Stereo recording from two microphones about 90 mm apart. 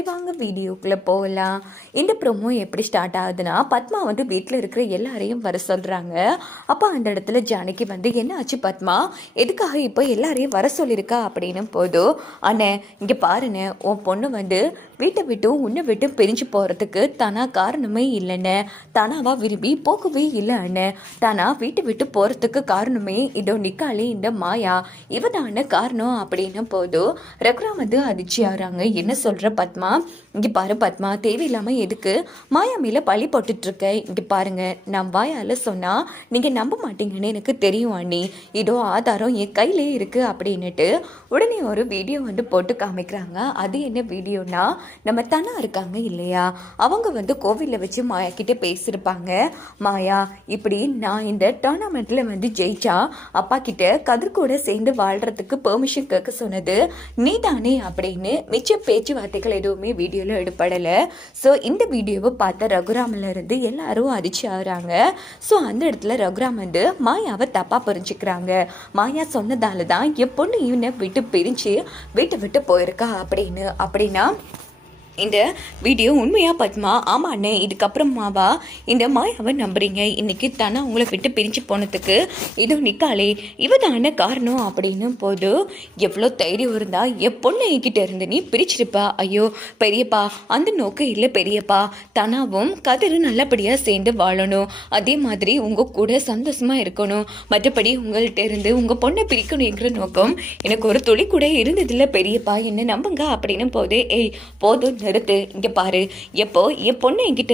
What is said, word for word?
வாங்க வீடியோக்குள்ளே போகலாம். இந்த ப்ரோமோ எப்படி ஸ்டார்ட் ஆகுதுன்னா, பத்மா வந்து வீட்டில் இருக்கிற எல்லாரையும் வர சொல்கிறாங்க. அப்போ அந்த இடத்துல ஜானகி வந்து என்ன ஆச்சு பத்மா, எதுக்காக இப்போ எல்லாரையும் வர சொல்லியிருக்கா அப்படின்னு போதும். அண்ணே இங்கே பாருண்ணே, உன் பொண்ணு வந்து வீட்டை விட்டும் உன்னை விட்டும் பிரிஞ்சு போகிறதுக்கு தானா காரணமே இல்லைண்ணே. தானாவா விரும்பி போகவே இல்லை அண்ணே. தானா வீட்டை விட்டு போகிறதுக்கு காரணமே இதோ நிக்காளி இந்த மாயா இவதான காரணம் அப்படின்னு போதும். ரகுராம் வந்து அதிர்ச்சி ஆகிறாங்க. என்ன சொல்கிற பத்மா, இங்கே பாரு பத்மா, தேவையில்லாமல் எதுக்கு மாயா மேலே பழி போட்டுட்ருக்க. இங்கே பாருங்கள், நான் வாயால் சொன்னால் நீங்கள் நம்ப மாட்டீங்கன்னு எனக்கு தெரியும் அண்ணி. இதோ ஆதாரம் என் கையிலே இருக்குது அப்படின்னுட்டு உடனே ஒரு வீடியோ வந்து போட்டு காமிக்கிறாங்க. அது என்ன வீடியோனா, நம்ம தனா இருக்காங்க இல்லையா, அவங்க வந்து கோவிலில் வச்சு மாயா கிட்டே பேசியிருப்பாங்க. மாயா இப்படி நான் இந்த டோர்னாமெண்ட்டில் வந்து ஜெயிச்சா அப்பா கிட்ட கதிர் கூட சேர்ந்து வாழ்கிறதுக்கு பெர்மிஷன் கேட்க சொன்னது நீ தானே அப்படின்னு மிச்ச பேச்சுவார்த்தைகள் எதுவுமே வீடியோவில் எடுப்படலை. ஸோ இந்த வீடியோவை பார்த்த ரகுராமில் இருந்து எல்லாரும் அதிர்ச்சி ஆகுறாங்க. ஸோ அந்த இடத்துல ரகுராம் வந்து மாயாவை தப்பாக புரிஞ்சுக்கிறாங்க. மாயா சொன்னதால தான் என் பொண்ணு இவனை விட்டு பிரிஞ்சு வீட்டை விட்டு போயிருக்கா அப்படின்னு. அப்படின்னா இந்த வீடியோ உண்மையா பத்மா? ஆமாண்ணே, இதுக்கப்புறமாவா இந்த மாயாவை நம்புறீங்க? இன்னைக்கு தானே உங்களை விட்டு பிரிஞ்சு போனதுக்கு இதோ நிக்காளே இவ தானே காரணம் அப்படின்னு போது. எவ்வளோ தைரியம் இருந்தா என் பொண்ணு என்கிட்ட இருந்து நீ பிரிச்சிருப்பா. ஐயோ பெரியப்பா, அந்த நோக்கம் இல்லை பெரியப்பா. தனாவும் கதிரும் நல்லபடியாக சேர்ந்து வாழணும், அதே மாதிரி உங்கள் கூட சந்தோஷமா இருக்கணும். மற்றபடி உங்கள்கிட்ட இருந்து உங்கள் பொண்ணை பிரிக்கணுங்கிற நோக்கம் எனக்கு ஒரு துளி கூட இருந்ததில்லை பெரியப்பா, என்ன நம்புங்க அப்படின்னு போது. ஏய் போதும் நிறுத்து, இங்கே பாரு, எப்போ என் பொண்ணு என்கிட்ட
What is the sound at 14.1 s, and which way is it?
A woman's voice, 15° left (ahead or behind).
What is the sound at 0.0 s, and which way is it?
A woman's voice, 40° left (ahead or behind).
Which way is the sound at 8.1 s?
35° left (ahead or behind).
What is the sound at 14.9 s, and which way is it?
A woman's voice, 30° left (ahead or behind).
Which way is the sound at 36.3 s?
20° left (ahead or behind).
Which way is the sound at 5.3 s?
Centre (ahead or behind).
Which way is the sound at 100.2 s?
15° right (ahead or behind).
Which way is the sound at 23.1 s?
25° left (ahead or behind).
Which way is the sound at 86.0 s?
Centre (ahead or behind).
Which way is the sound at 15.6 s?
15° left (ahead or behind).